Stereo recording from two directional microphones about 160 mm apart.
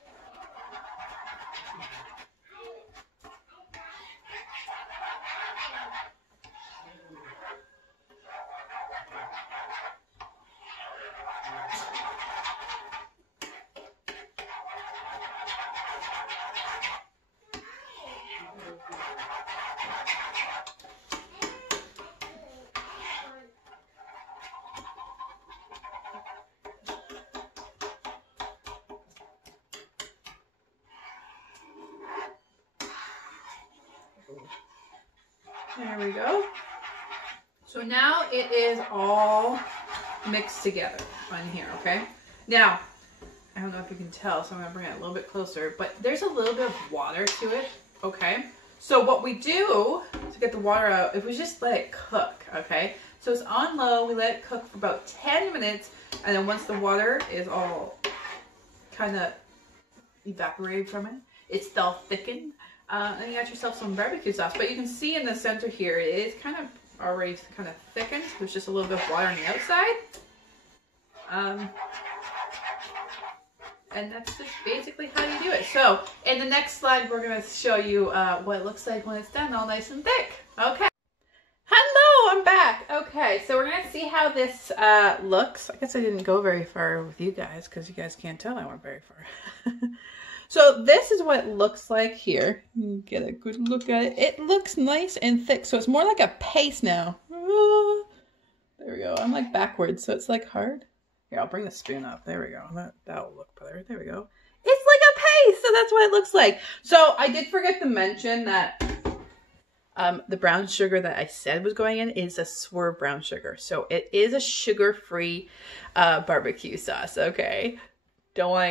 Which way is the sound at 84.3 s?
Centre (ahead or behind).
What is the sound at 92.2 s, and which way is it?
Speech, 30° right (ahead or behind).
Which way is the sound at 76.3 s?
15° left (ahead or behind).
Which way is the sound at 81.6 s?
10° right (ahead or behind).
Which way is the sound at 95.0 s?
40° right (ahead or behind).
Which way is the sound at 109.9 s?
Centre (ahead or behind).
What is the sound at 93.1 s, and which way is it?
Speech, 40° right (ahead or behind).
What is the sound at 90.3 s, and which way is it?
A woman's voice, 15° right (ahead or behind).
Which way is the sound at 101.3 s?
25° right (ahead or behind).